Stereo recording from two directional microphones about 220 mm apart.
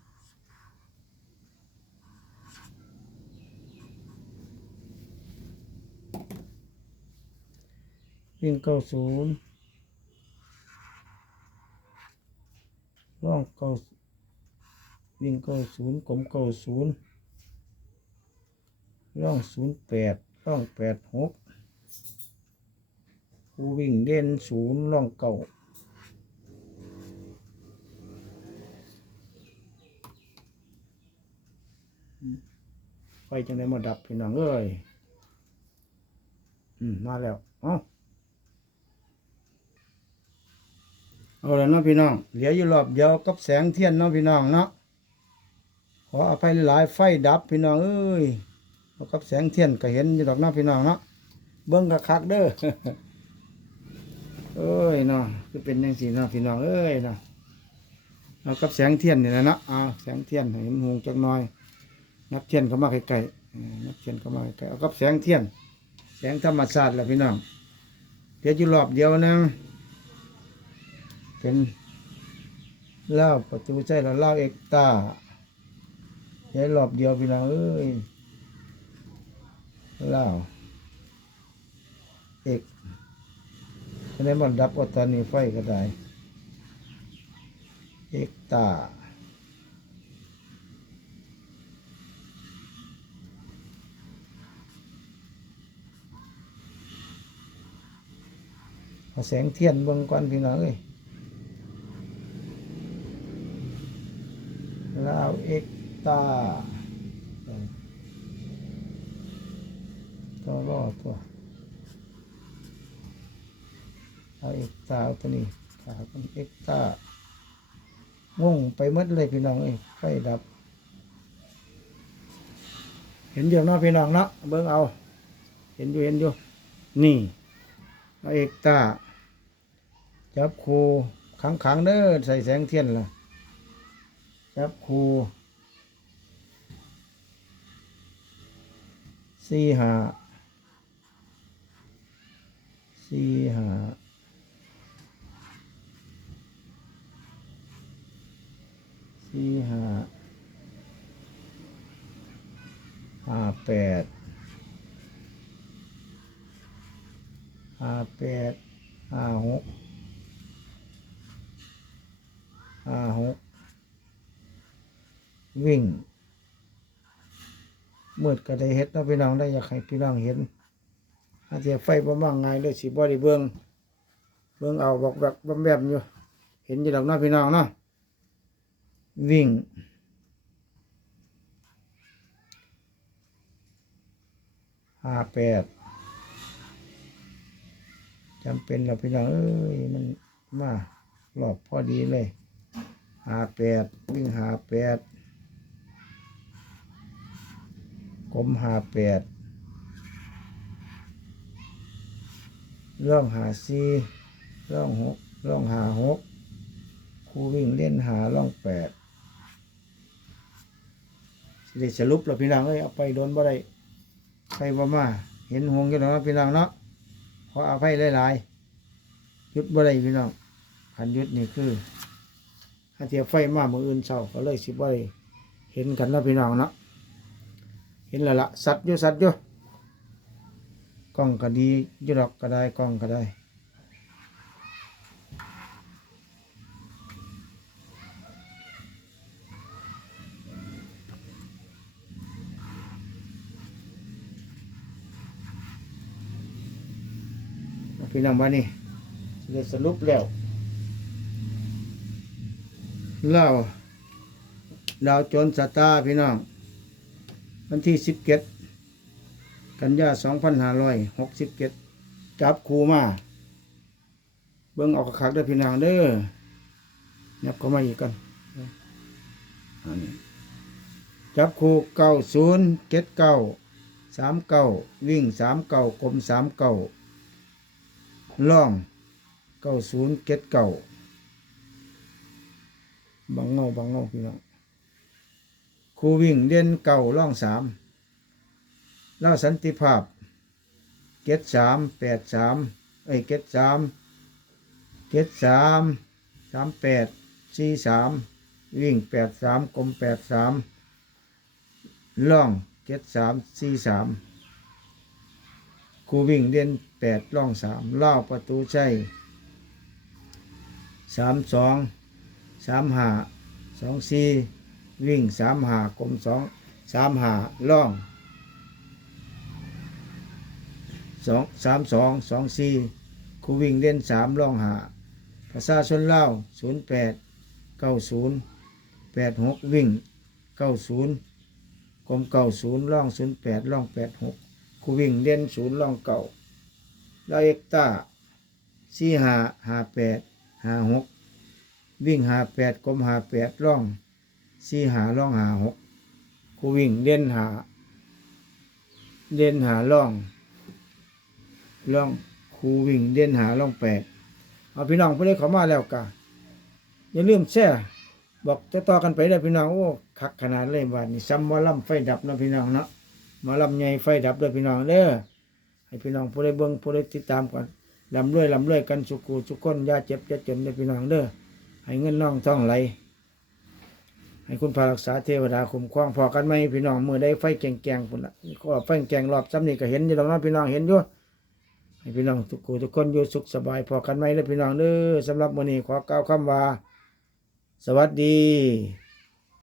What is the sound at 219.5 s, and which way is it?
Speech, 50° left (ahead or behind).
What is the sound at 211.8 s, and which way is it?
Speech, 45° left (ahead or behind).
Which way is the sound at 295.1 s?
55° left (ahead or behind).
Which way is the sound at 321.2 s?
55° left (ahead or behind).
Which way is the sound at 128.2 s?
35° left (ahead or behind).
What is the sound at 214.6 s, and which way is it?
Speech, 50° left (ahead or behind).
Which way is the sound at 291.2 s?
50° left (ahead or behind).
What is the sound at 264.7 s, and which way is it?
Speech, 30° left (ahead or behind).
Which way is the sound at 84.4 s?
50° left (ahead or behind).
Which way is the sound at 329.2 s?
50° left (ahead or behind).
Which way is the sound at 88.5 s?
50° left (ahead or behind).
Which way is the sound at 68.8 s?
50° left (ahead or behind).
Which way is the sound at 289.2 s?
50° left (ahead or behind).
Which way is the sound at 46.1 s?
50° left (ahead or behind).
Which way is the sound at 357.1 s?
20° left (ahead or behind).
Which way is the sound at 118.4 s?
50° left (ahead or behind).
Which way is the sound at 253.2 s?
40° left (ahead or behind).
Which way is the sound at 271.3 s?
35° left (ahead or behind).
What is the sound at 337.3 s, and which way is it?
Speech, 35° left (ahead or behind).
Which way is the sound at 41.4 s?
25° left (ahead or behind).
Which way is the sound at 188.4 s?
50° left (ahead or behind).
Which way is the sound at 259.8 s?
45° left (ahead or behind).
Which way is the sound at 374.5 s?
25° left (ahead or behind).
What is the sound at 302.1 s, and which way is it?
Speech, 55° left (ahead or behind).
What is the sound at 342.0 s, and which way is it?
Speech, 50° left (ahead or behind).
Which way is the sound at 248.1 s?
30° left (ahead or behind).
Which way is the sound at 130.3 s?
50° left (ahead or behind).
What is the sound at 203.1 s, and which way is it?
Speech, 50° left (ahead or behind).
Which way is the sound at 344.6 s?
50° left (ahead or behind).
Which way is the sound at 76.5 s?
50° left (ahead or behind).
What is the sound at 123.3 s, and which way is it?
Speech, 40° left (ahead or behind).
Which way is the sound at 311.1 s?
50° left (ahead or behind).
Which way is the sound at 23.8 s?
50° left (ahead or behind).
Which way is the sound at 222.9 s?
40° left (ahead or behind).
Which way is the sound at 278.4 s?
50° left (ahead or behind).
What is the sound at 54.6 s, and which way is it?
Speech, 25° left (ahead or behind).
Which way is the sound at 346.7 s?
30° left (ahead or behind).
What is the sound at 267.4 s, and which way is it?
Speech, 35° left (ahead or behind).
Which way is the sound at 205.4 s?
50° left (ahead or behind).